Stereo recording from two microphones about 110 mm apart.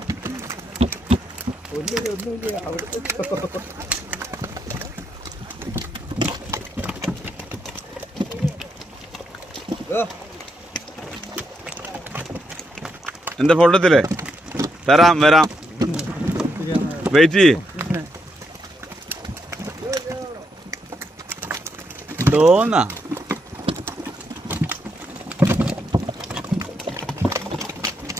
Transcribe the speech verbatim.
ഒന്നുമില്ല അവിടുത്തെ എന്താ ഫോട്ടത്തില്ലേ തരാം വരാം വെയിറ്റ് ചെയ്യ് ഡോന്നാ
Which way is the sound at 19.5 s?
30° right (ahead or behind).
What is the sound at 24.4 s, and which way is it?
Pigeon, 15° right (ahead or behind).